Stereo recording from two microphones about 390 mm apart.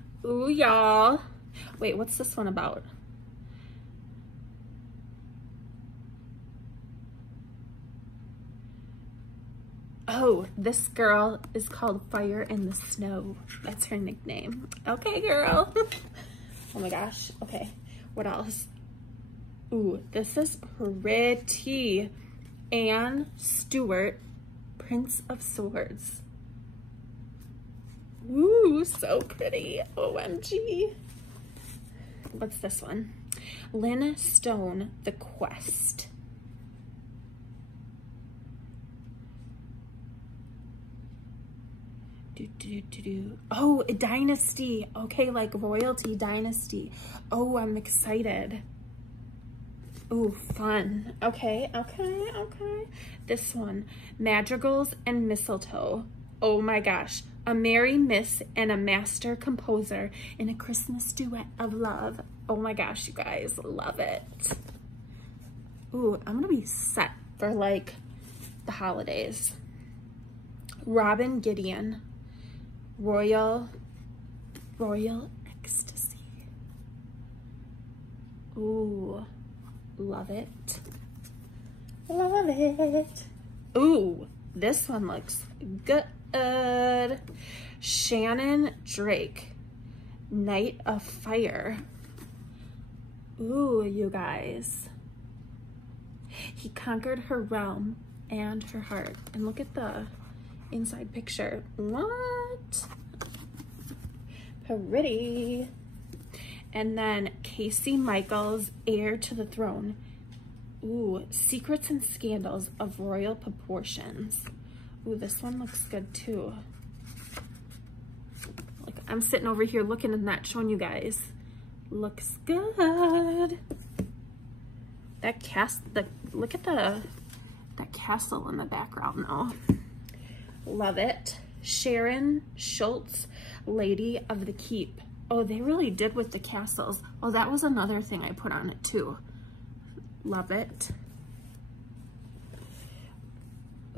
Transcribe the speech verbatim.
Ooh, y'all. Wait, what's this one about? Oh, this girl is called Fire in the Snow. That's her nickname. Okay, girl. Oh my gosh. Okay, what else? Ooh, this is pretty. Anne Stewart, Prince of Swords. Ooh, so pretty. O M G. What's this one? Lynn Stone, The Quest. Do, do, do, do. Oh, a dynasty. Okay, like royalty dynasty. Oh, I'm excited. Ooh, fun. Okay, okay, okay. This one, Madrigals and Mistletoe. Oh my gosh. A merry miss and a master composer in a Christmas duet of love. Oh my gosh, you guys, love it. Ooh, I'm gonna be set for like the holidays. Robin Gideon, Royal, Royal Ecstasy. Ooh, love it. Love it. Ooh, this one looks good. Shannon Drake, Night of Fire. Ooh, you guys. He conquered her realm and her heart. And look at the inside picture. What? Pretty. And then Casey Michaels, Heir to the Throne. Ooh, Secrets and Scandals of Royal Proportions. Ooh, this one looks good too. Like, I'm sitting over here looking and not showing you guys. Looks good. That cast, the look at the that castle in the background though. Love it. Sharon Schultz, Lady of the Keep. Oh, they really did with the castles. Oh, that was another thing I put on it too. Love it.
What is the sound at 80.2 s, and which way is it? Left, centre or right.
Speech, centre.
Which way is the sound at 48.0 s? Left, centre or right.
Centre.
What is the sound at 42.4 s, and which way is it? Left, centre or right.
A woman's voice, centre.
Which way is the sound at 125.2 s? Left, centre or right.
Centre.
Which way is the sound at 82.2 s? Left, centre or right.
Centre.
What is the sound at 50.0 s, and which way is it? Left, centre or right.
A woman's voice, centre.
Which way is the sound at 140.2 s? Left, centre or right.
Centre.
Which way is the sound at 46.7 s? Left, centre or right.
Right.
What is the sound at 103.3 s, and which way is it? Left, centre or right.
Shuffling cards, centre.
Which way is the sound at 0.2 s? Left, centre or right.
Centre.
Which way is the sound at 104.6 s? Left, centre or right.
Centre.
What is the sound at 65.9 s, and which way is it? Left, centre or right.
A woman's voice, centre.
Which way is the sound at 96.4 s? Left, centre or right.
Centre.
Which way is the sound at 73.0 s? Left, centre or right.
Centre.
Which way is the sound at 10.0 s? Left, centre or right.
Centre.